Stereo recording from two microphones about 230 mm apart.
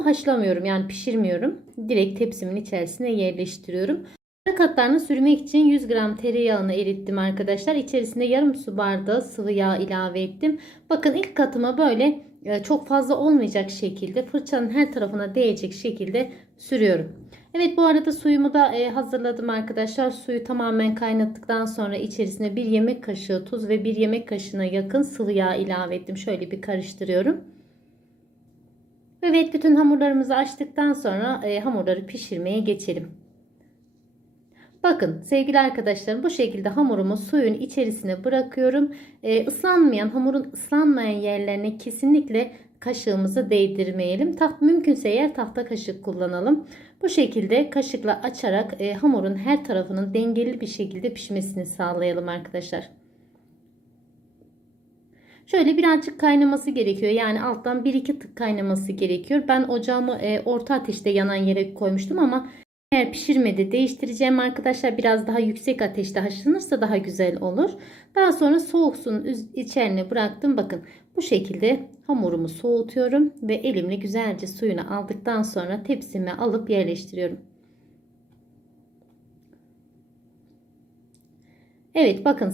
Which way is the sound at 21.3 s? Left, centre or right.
Centre.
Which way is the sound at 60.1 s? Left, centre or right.
Centre.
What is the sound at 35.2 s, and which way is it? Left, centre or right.
A woman's voice, centre.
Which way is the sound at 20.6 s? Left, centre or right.
Right.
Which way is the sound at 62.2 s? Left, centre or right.
Centre.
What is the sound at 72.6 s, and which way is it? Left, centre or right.
Speech, right.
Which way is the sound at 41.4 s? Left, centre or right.
Centre.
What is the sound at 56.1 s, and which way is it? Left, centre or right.
A woman's voice, centre.